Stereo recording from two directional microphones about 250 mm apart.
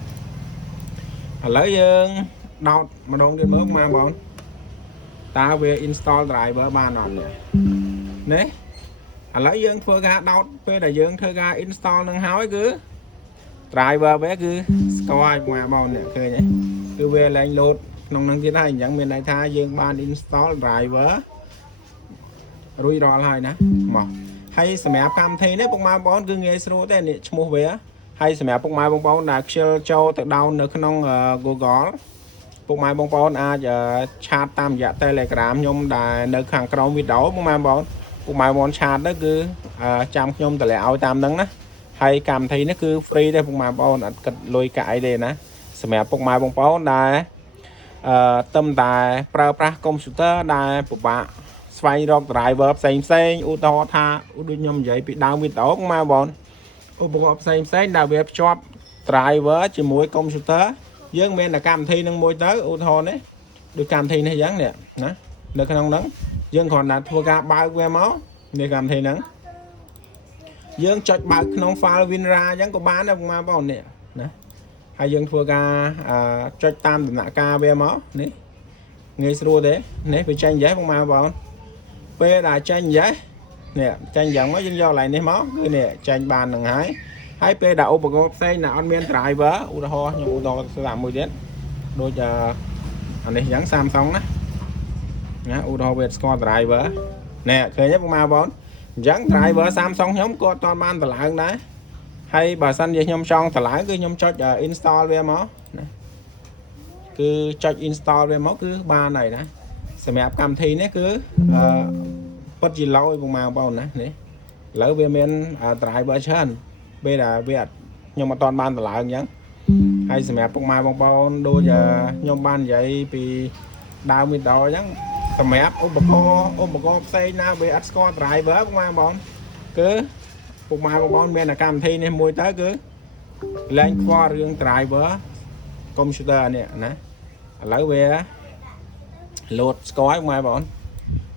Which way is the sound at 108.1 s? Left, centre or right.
Left.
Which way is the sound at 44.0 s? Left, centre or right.
Centre.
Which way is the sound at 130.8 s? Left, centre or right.
Left.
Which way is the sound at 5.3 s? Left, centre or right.
Left.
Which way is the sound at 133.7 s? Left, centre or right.
Left.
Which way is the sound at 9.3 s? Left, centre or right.
Left.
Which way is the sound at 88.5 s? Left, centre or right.
Right.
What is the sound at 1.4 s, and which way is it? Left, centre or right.
Speech, left.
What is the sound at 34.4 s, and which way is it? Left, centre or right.
Speech, left.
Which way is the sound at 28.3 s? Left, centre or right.
Centre.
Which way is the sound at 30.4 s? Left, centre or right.
Left.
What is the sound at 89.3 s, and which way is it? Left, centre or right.
Speech, centre.